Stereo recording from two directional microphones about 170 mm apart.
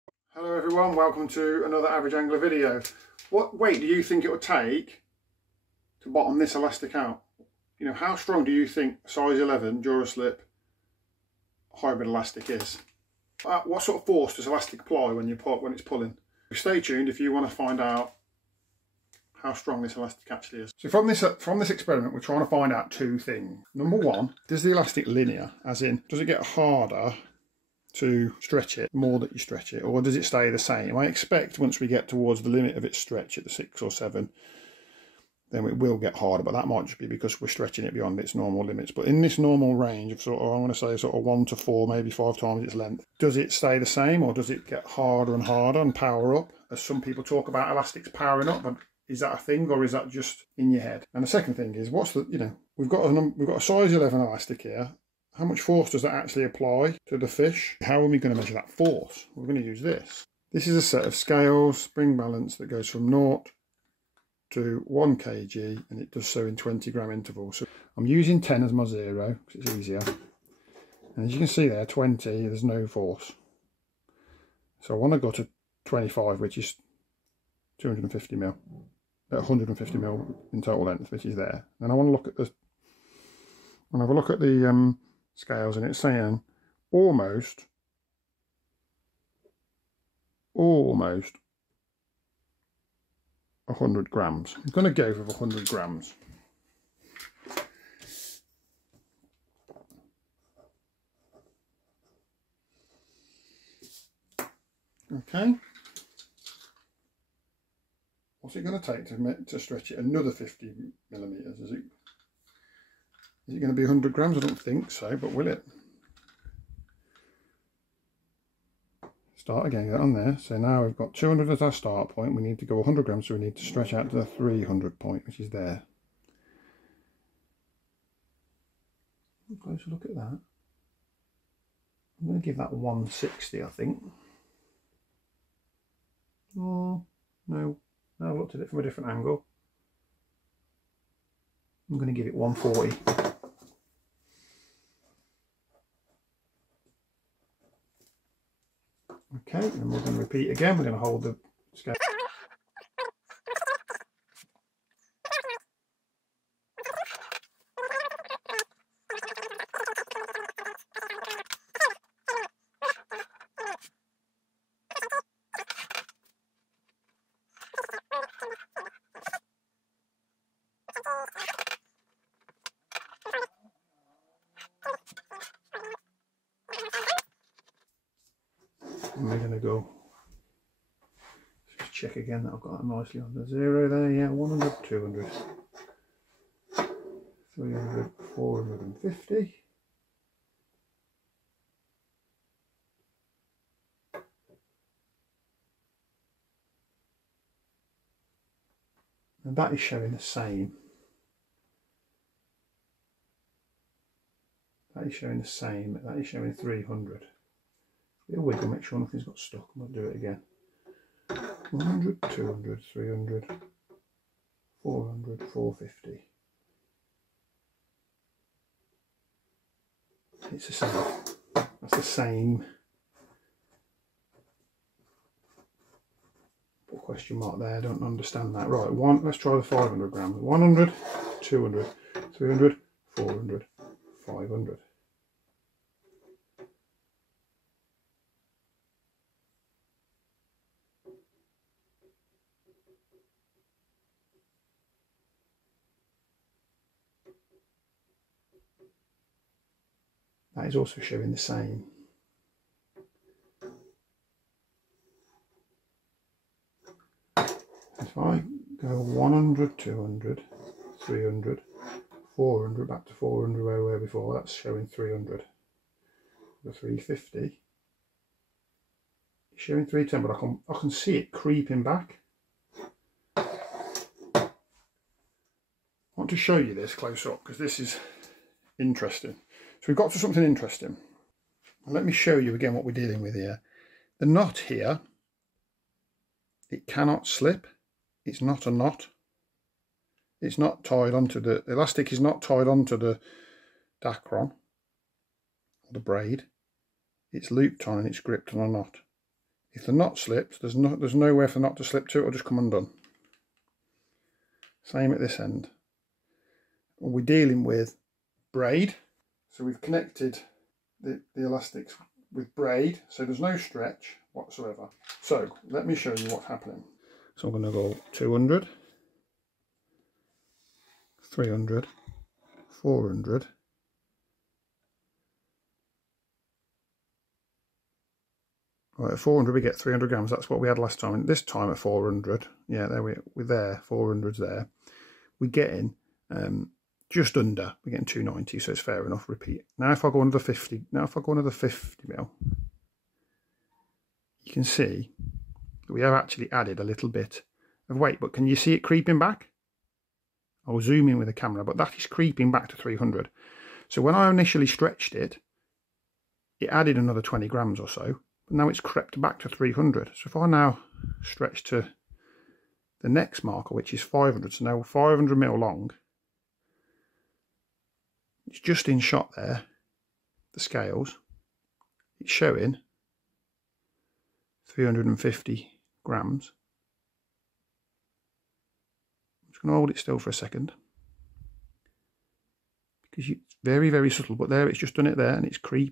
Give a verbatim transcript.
Hello everyone, welcome to another Average Angler video. What weight do you think it would take to bottom this elastic out? You know, how strong do you think size eleven Duraslip hybrid elastic is? Uh, what sort of force does elastic apply when you pull, when it's pulling? Stay tuned if you want to find out how strong this elastic actually is. So from this from this experiment, we're trying to find out two things. Number one, does the elastic linear, as in, does it get harder to stretch it more that you stretch it, or does it stay the same? I expect once we get towards the limit of its stretch at the six or seven, then it will get harder, but that might just be because we're stretching it beyond its normal limits. But in this normal range of sort of, I want to say sort of one to four, maybe five times its length, does it stay the same, or does it get harder and harder and power up? As some people talk about elastics powering up, but is that a thing, or is that just in your head? And the second thing is, what's the, you know, we've got a we've got a size eleven elastic here. How much force does that actually apply to the fish? How are we going to measure that force? We're going to use this. This is a set of scales, spring balance, that goes from zero to one kilogram, and it does so in twenty gram intervals. So I'm using ten as my zero because it's easier. And as you can see there, twenty, there's no force. So I want to go to twenty-five, which is two hundred fifty mil. At one hundred fifty mil in total length, which is there. And I want to look at the, and have a look at the um, scales, and it's saying almost, almost one hundred grams. I'm going to go for one hundred grams. Okay. What's it going to take to to stretch it another fifty millimeters? Is it is it going to be one hundred grams? I don't think so, but will it? Start again, get on there. So now we've got two hundred as our start point. We need to go one hundred grams, so we need to stretch out to the three hundred point, which is there. Closer look at that. I'm going to give that one sixty, I think. Oh no. No, I've looked at it from a different angle. I'm going to give it one forty. Okay, and we're going to repeat again. We're going to hold the scale. And we're going to go, just check again that I've got that nicely on the zero there. Yeah, one hundred, two hundred, three hundred, four hundred fifty. And that is showing the same. That is showing the same. That is showing three hundred. Little wiggle, make sure nothing's got stuck. I'm going to do it again. one hundred, two hundred, three hundred, four hundred, four fifty. It's the same. That's the same. Put a question mark there. I don't understand that. Right, one. Let's try the five hundred grams. one hundred, two hundred, three hundred, four hundred, five hundred. That is also showing the same. If I go one hundred, two hundred, three hundred, four hundred, back to four hundred where we were before, that's showing three hundred. The three fifty is showing three ten, but I can, I can see it creeping back. I want to show you this close up because this is interesting. So we've got to something interesting. Let me show you again what we're dealing with here. The knot here, it cannot slip. It's not a knot. It's not tied onto the, the elastic is not tied onto the Dacron, or the braid. It's looped on and it's gripped on a knot. If the knot slips, there's no, there's nowhere for the knot to slip to, it'll just come undone. Same at this end. And we're dealing with braid. So we've connected the, the elastics with braid, so there's no stretch whatsoever. So let me show you what's happening. So I'm going to go two hundred, three hundred, four hundred, right, at four hundred we get three hundred grams, that's what we had last time, and this time at four hundred, yeah, there we, we're there, four hundred's there, we're getting um, just under, we're getting two ninety, so it's fair enough, repeat. Now if I go another fifty, now if I go another fifty mil, you can see that we have actually added a little bit of weight, but can you see it creeping back? I'll zoom in with the camera, but that is creeping back to three hundred. So when I initially stretched it, it added another twenty grams or so, but now it's crept back to three hundred. So if I now stretch to the next marker, which is five hundred, so now five hundred mil long, it's just in shot there, the scales, it's showing three hundred fifty grams. I'm just going to hold it still for a second because it's very, very subtle, but there it's just done it there and it's creep.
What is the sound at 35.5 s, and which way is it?
Speech, 25° right (ahead or behind).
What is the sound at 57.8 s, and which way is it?
Speech, 55° right (ahead or behind).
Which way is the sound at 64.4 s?
15° right (ahead or behind).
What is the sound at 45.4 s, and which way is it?
Speech, 45° right (ahead or behind).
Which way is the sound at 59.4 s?
25° right (ahead or behind).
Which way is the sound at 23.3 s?
15° right (ahead or behind).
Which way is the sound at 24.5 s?
25° right (ahead or behind).